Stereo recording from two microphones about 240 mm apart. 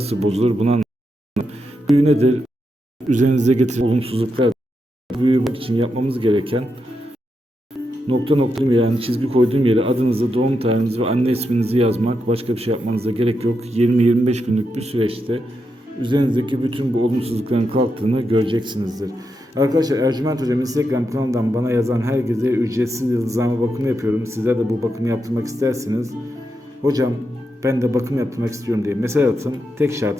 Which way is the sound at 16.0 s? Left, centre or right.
Centre.